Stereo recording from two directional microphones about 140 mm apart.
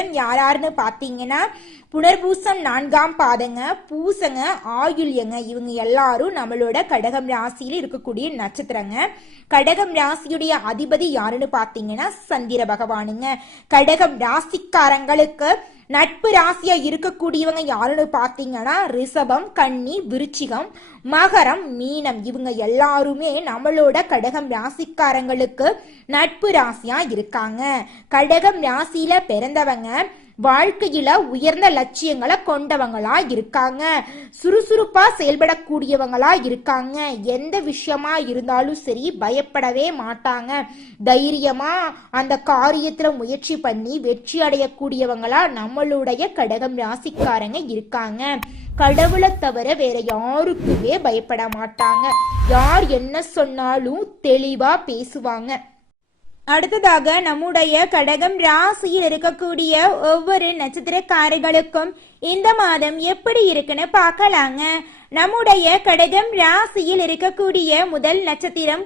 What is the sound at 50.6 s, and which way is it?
A woman's voice, centre (ahead or behind).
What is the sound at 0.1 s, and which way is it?
A woman's voice, 20° left (ahead or behind).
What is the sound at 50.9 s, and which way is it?
A woman's voice, 20° left (ahead or behind).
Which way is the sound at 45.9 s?
15° left (ahead or behind).